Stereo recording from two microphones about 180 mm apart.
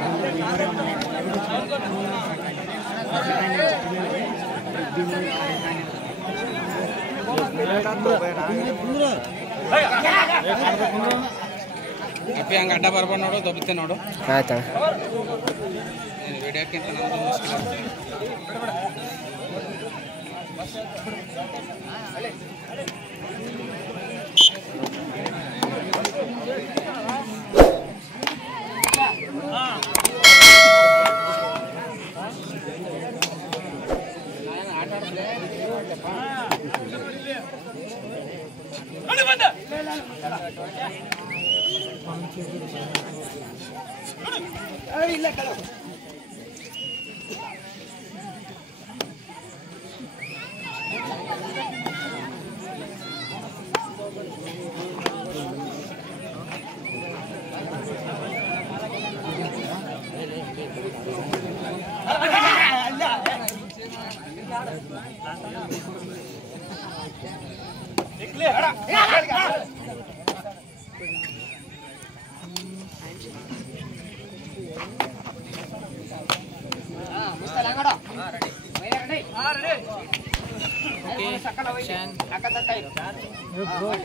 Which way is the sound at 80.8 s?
30° left (ahead or behind).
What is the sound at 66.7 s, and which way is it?
Speech, 45° left (ahead or behind).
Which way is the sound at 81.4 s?
10° left (ahead or behind).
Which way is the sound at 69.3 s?
15° left (ahead or behind).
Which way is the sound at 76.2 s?
35° left (ahead or behind).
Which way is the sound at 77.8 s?
20° left (ahead or behind).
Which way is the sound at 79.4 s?
10° left (ahead or behind).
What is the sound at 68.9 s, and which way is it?
Speech, centre (ahead or behind).